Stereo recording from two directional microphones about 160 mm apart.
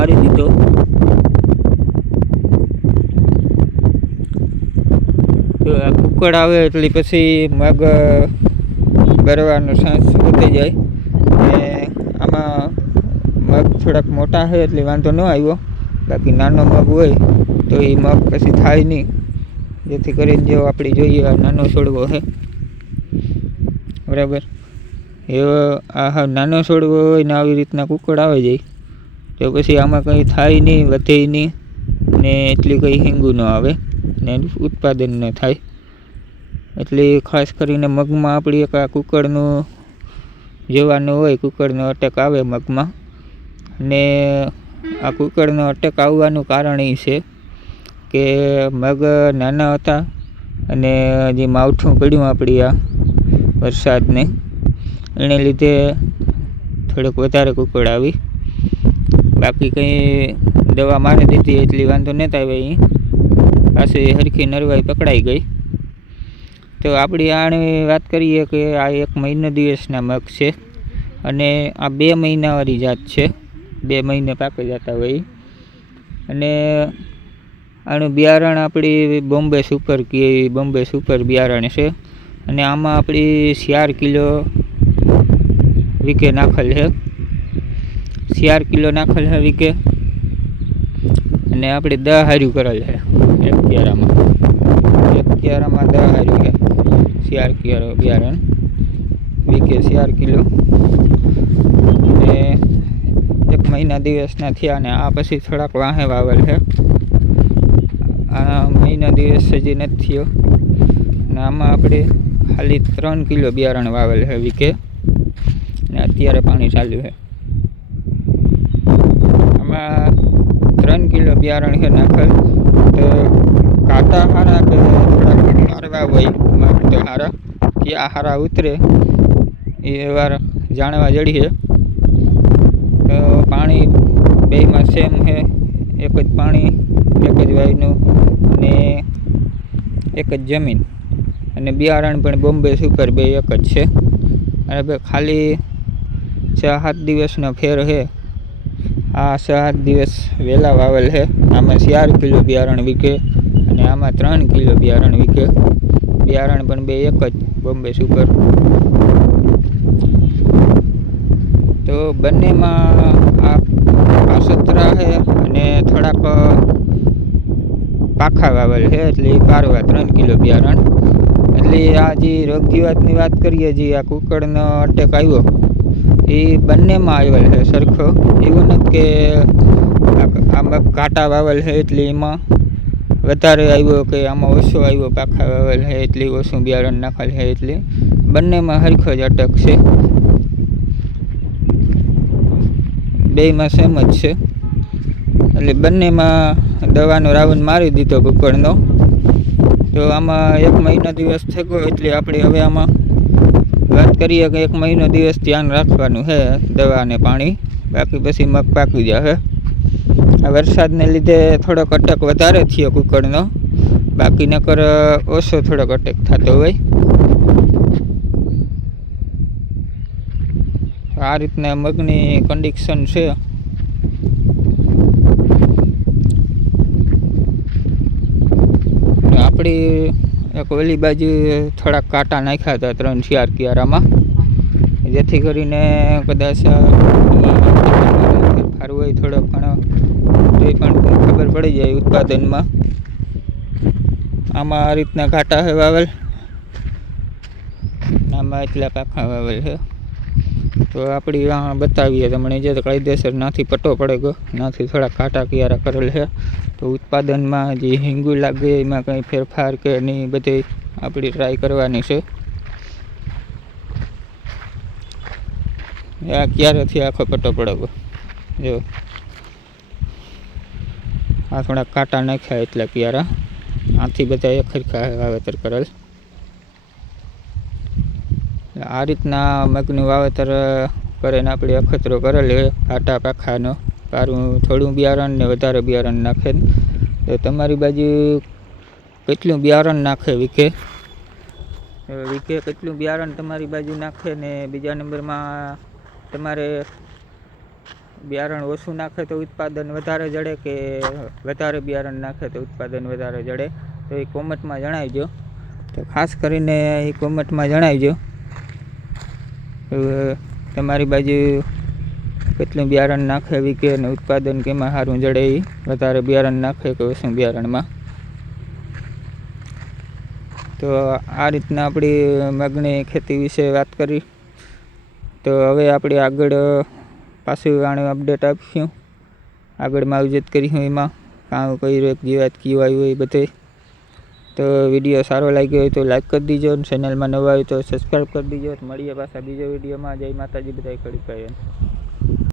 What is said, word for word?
Hari dito. તો આ cooked આવે એટલે પછી મગ ભરવાનો ચાન્સ વધી જાય. ને આમાં મગ થોડાક મોટા છે એટલે વાંધો ન આવ્યો. બાકી નાનો મગ હોય તો એ મગ પછી થાય નહીં. જેથી કરીને જો આપણે જોઈએ આ નાનો છોડવો છે બરાબર. એવો આ નાનો છોડવો હોય ને આવી રીતના કુકડ આવી જાય તો પછી આમાં કંઈ થાય નહીં, વધે નહીં ને એટલી કંઈ હિંગું ન આવે ને ઉત્પાદન ન થાય. એટલે ખાસ કરીને મગમાં આપણી એક આ કુકડનું જોવાનું હોય. કુકડનો અટેક આવે મગમાં ને આ કુકડનો અટેક આવવાનું કારણ એ છે કે મગ નાના હતા અને જે માવઠું પડ્યું આપણી આ વરસાદને એને લીધે થોડોક વધારે કુકડ આવી. બાકી કંઈ દવા મારી દીધી એટલી વાંધો નહોતા આવે. અહીં પાછી હરખી નરવાઈ પકડાઈ ગઈ. તો આપણી આને વાત કરીએ કે આ એક મહિનો દિવસના મગ છે અને આ બે મહિનાવાળી જાત છે. બે મહિને પાકી જતા હોય. અને આનું બિયારણ આપણી બોમ્બે સુપર કે બોમ્બે સુપર બિયારણ છે. અને આમાં આપણી ચાર કિલો વીકે નાખેલ છે. ચાર કિલો નાખેલ છે વીકે. અને આપણે દહ હાર્યું કરેલ છે એક ક્યારામાં. એક ક્યારામાં દહ હાર્યું છે. ચાર ક્યારો બિયારણ વીકે ચાર કિલો. અને એક મહિના દિવસના થયા. ને આ પછી થોડાક વાહે વાવેલ છે. આ મહિના દિવસ હજી નથી થયો. ને આમાં આપણે ખાલી ત્રણ કિલો બિયારણ વાવેલ છે વીકે. ને અત્યારે પાણી ચાલ્યું છે. આમાં ત્રણ કિલો બિયારણ છે નાખેલ. તો કાંટા સારા કે થોડાક મારવા હોય મગ તો સારા કે આ સારા ઉતરે એ વાર જાણવા જડી છે. તો પાણી બેમાં સેમ છે. એક જ પાણી, એક જ વાયનું અને એક જ જમીન. અને બિયારણ પણ બોમ્બે સુપર બે એક જ છે. બરાબર. ખાલી છ સાત દિવસનો ફેર છે. આ છ સાત દિવસ વહેલા વાવેલ છે. આમાં ચાર કિલો બિયારણ વીકે અને આમાં ત્રણ કિલો બિયારણ વીકે. બિયારણ પણ બે એક જ બોમ્બે સુપર. તો બંનેમાં આ પાસતરા છે અને થોડાક પાખા વાવેલ છે એટલે પારવા ત્રણ કિલો બિયારણ. એટલે આ જે રોગ જીવાતની વાત કરીએ, જે આ કુકડનો અટેક આવ્યો એ બંનેમાં આવેલ છે સરખો. એવું નથી કે આ મગ કાંટા વાવેલ છે એટલે એમાં વધારે આવ્યો કે આમાં ઓછો આવ્યો. પાખા વાવેલ છે એટલે ઓછું બિયારણ નાખેલ છે એટલે બંનેમાં સરખો જ અટક છે. બેયમાં સેમ જ છે. એટલે બંનેમાં દવાનો રાઉન્ડ મારી દીધો કુકડનો. તો આમાં એક મહિનો દિવસ થઈ ગયો એટલે આપણે હવે આમાં વાત કરીએ કે એક મહિનો દિવસ ધ્યાન રાખવાનું છે દવા અને પાણી, બાકી પછી મગ પાકી જશે. આ વરસાદને લીધે થોડોક અટક વધારે થયો કુકડનો, બાકી નકર ઓછો થોડોક અટેક થતો હોય. આ રીતના મગની કન્ડિશન છે. આપણી એક ઓલી બાજુ થોડાક કાંટા નાખ્યા હતા ત્રણ ચાર કિયારામાં, જેથી કરીને કદાચ ફેરફાર હોય થોડોક ઘણો તો એ પણ ખબર પડી જાય ઉત્પાદનમાં. આમાં આ રીતના કાંટા છે વાવેલ, આમાં એટલા પાખા વાવેલ છે. તો આપણી આ બતાવીએ તમને, જે કાયદેસર નાથી પટ્ટો પડે ગયો, નાથી થોડા કાંટા કિયારા કરેલ છે. તો ઉત્પાદનમાં જે હિંગુ લાગે એમાં કંઈ ફેરફાર કે નહીં બધી આપણી ટ્રાય કરવાની છે. આ ક્યારેથી આખો પટ્ટો પડે ગયો, જો આ થોડા કાંટા નાખ્યા એટલા કિયારા, આથી બધા એક ખરખા વાવેતર કરેલ. આ રીતના મગનું વાવેતર કરીને આપણે અખતરો કરેલી કાંટા પાખાનો. સારું થોડું બિયારણ ને વધારે બિયારણ નાખે. તો તમારી બાજુ કેટલું બિયારણ નાખે વીકે, વીકે કેટલું બિયારણ તમારી બાજુ નાખે, ને બીજા નંબરમાં તમારે બિયારણ ઓછું નાખે તો ઉત્પાદન વધારે જડે કે વધારે બિયારણ નાખે તો ઉત્પાદન વધારે જડે, તો એ કોમેન્ટમાં જણાવજો. તો ખાસ કરીને એ કોમેન્ટમાં જણાવજો તમારી બાજુ કેટલું બિયારણ નાખે વીકે અને ઉત્પાદન કેમાં સારું જડે, એ વધારે બિયારણ નાખે કે ઓછું બિયારણમાં. તો આ રીતના આપણી મગની ખેતી વિશે વાત કરી. તો હવે આપણે આગળ પાછું આનું અપડેટ આપીશું, આગળ માવજત કરીશું એમાં કામ કઈ એક જીવાત કયું આવ્યું હોય એ બધે. તો વિડીયો સારો લાગ્યો હોય તો લાઈક કરી દીજો, ચેનલમાં નવા હોય તો સબસ્ક્રાઈબ કરી દીજો. મળીએ પાછા બીજા વિડીયોમાં. જય માતાજી, બધા ખડી પાય.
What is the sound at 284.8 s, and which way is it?
Speech, 10° right (ahead or behind).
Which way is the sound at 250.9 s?
5° right (ahead or behind).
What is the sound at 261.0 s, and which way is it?
Speech, 10° right (ahead or behind).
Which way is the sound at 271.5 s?
20° right (ahead or behind).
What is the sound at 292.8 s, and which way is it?
Speech, 5° left (ahead or behind).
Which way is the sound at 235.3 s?
10° left (ahead or behind).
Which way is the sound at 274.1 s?
10° right (ahead or behind).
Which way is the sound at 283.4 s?
25° right (ahead or behind).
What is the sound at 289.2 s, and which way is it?
Speech, 5° right (ahead or behind).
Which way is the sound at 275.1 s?
25° right (ahead or behind).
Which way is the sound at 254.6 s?
5° left (ahead or behind).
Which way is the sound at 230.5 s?
5° left (ahead or behind).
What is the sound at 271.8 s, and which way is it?
Speech, 10° right (ahead or behind).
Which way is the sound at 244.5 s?
10° right (ahead or behind).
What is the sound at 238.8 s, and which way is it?
Speech, 5° left (ahead or behind).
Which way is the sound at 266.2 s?
10° right (ahead or behind).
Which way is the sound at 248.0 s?
15° right (ahead or behind).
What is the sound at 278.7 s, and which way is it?
Speech, 10° right (ahead or behind).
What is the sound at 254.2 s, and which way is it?
Speech, 20° right (ahead or behind).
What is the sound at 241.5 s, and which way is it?
Speech, centre (ahead or behind).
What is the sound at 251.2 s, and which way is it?
Speech, 5° right (ahead or behind).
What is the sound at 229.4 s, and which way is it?
Speech, 15° right (ahead or behind).